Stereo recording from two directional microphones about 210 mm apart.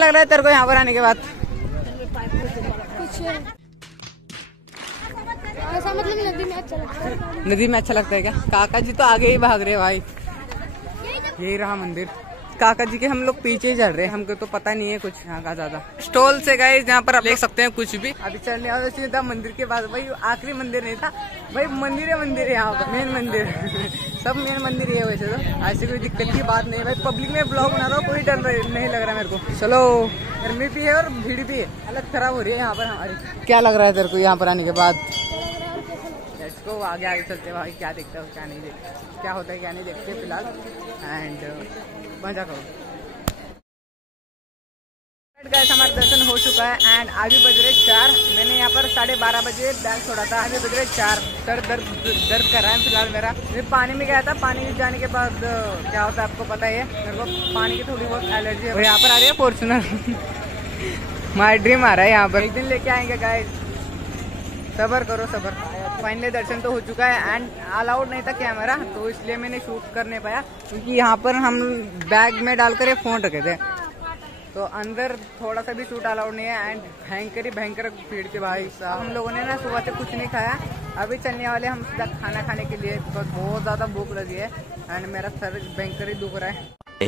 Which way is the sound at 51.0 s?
5° right (ahead or behind).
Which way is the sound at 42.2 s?
10° right (ahead or behind).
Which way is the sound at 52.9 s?
Centre (ahead or behind).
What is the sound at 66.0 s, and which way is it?
Speech, 5° right (ahead or behind).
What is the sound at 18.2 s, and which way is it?
Speech, 15° right (ahead or behind).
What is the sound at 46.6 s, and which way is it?
Speech, 5° right (ahead or behind).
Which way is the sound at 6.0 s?
40° left (ahead or behind).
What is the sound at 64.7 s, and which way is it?
Speech, 10° right (ahead or behind).